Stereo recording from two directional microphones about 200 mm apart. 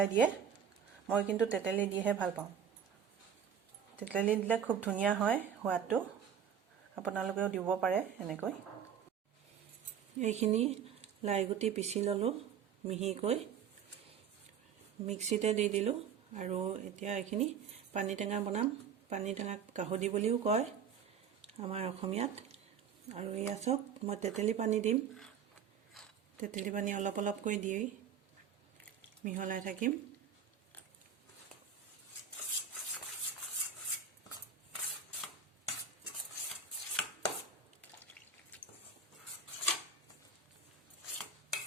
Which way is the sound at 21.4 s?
30° right (ahead or behind).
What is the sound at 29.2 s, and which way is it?
Speech, 40° right (ahead or behind).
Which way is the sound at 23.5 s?
35° right (ahead or behind).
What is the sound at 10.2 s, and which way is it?
Speech, 35° right (ahead or behind).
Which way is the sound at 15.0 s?
35° right (ahead or behind).